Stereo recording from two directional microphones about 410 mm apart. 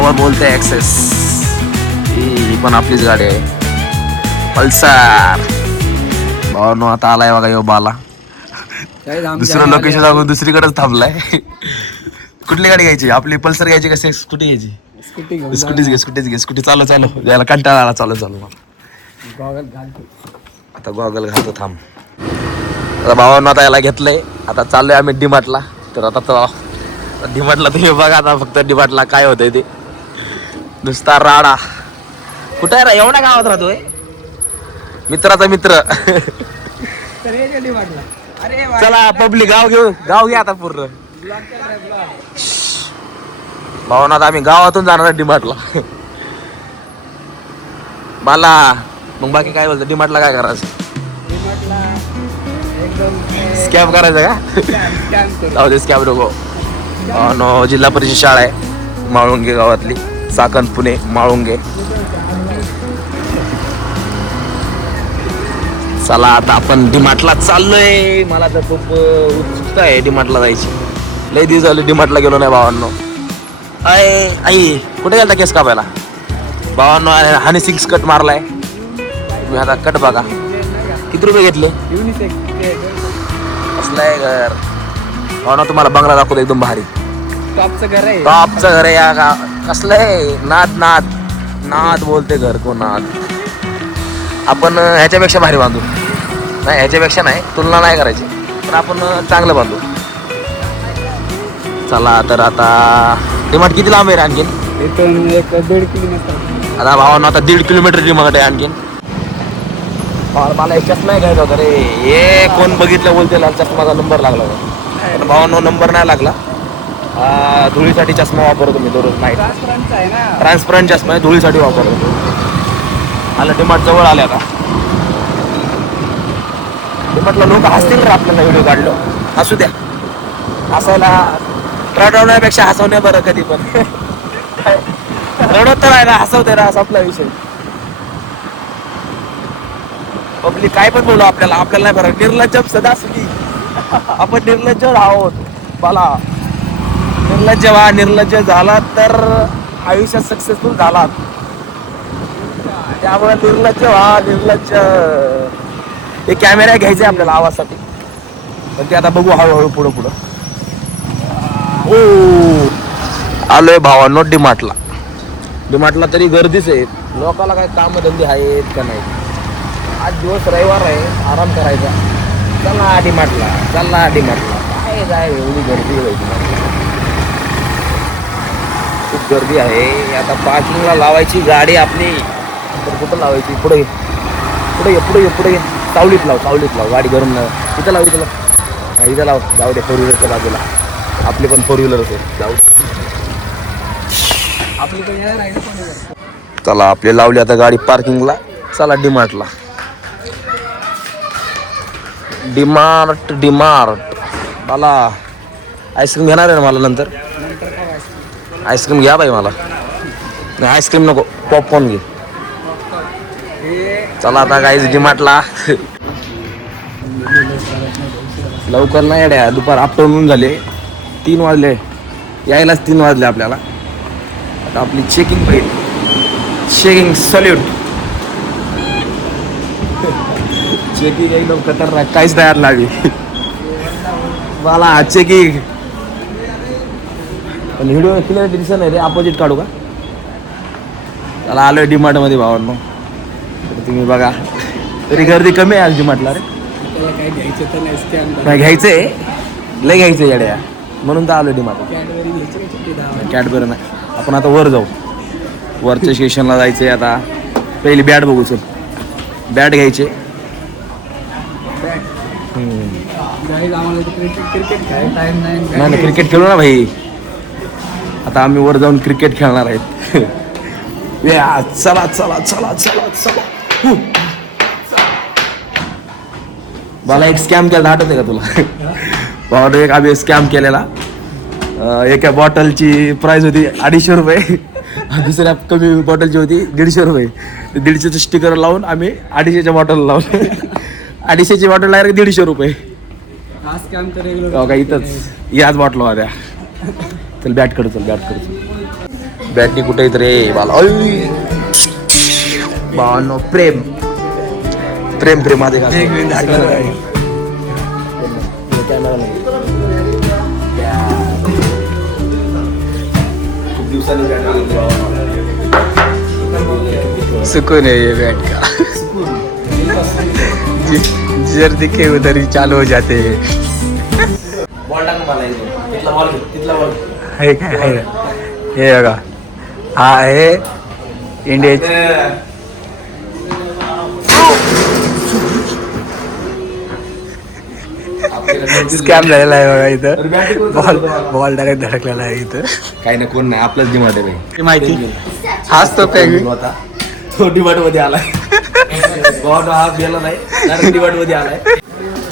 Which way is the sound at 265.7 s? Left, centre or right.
Centre.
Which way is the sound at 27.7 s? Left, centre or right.
Centre.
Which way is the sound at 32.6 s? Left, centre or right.
Centre.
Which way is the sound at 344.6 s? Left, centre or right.
Centre.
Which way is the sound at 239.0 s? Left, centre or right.
Centre.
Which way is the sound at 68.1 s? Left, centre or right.
Right.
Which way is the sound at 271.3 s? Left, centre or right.
Centre.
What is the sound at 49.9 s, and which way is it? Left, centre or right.
Speech, centre.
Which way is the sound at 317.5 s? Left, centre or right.
Centre.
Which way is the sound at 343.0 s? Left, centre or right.
Right.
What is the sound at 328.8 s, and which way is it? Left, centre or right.
Speech, centre.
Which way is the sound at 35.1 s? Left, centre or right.
Centre.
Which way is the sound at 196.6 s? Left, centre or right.
Centre.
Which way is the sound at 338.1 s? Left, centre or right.
Centre.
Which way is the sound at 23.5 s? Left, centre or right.
Centre.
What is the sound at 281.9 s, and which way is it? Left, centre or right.
A man's voice, centre.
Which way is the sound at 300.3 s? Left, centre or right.
Right.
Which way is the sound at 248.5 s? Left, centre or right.
Centre.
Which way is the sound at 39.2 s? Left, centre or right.
Right.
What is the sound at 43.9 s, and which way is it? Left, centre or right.
A man's voice, centre.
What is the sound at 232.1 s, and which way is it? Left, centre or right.
A man's voice, centre.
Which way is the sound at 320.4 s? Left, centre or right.
Centre.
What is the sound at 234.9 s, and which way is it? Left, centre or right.
Speech, centre.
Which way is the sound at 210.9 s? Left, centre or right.
Centre.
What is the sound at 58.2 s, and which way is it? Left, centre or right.
Speech, centre.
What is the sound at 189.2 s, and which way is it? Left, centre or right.
A man's voice, centre.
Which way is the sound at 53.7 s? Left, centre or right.
Centre.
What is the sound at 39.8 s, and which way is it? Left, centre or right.
A man's voice, centre.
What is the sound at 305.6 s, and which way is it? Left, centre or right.
Speech, centre.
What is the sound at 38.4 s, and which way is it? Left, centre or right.
Speech, right.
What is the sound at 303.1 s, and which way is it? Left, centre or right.
A man's voice, centre.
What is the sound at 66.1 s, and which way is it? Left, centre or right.
Speech, centre.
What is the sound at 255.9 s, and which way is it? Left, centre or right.
Speech, centre.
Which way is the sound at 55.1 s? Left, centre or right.
Right.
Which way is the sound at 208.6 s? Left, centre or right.
Centre.